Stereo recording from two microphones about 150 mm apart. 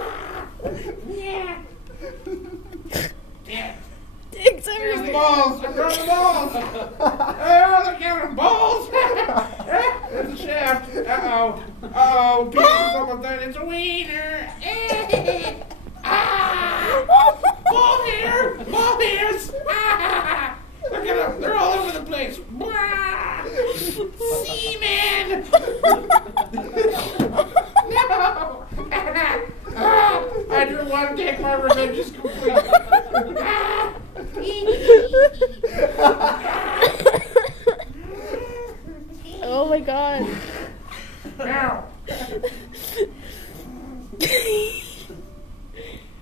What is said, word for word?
Yeah. Yeah. Take some of your balls. I got the balls. Oh, look at them balls. It's a shaft. Uh-oh. Uh-oh. Pieces almost done. It's a wiener. Ah! Ball hair. Ball hairs. Ah! Look at them. They're all over the place. Seaman. No. Ah, I just want to take my revenge is complete. Ah. Oh my god. Now.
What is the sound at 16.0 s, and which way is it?
Laughter, 45° left (ahead or behind).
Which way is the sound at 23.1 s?
45° left (ahead or behind).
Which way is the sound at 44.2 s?
40° left (ahead or behind).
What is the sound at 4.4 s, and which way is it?
A woman's voice, 40° left (ahead or behind).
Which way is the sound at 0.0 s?
45° left (ahead or behind).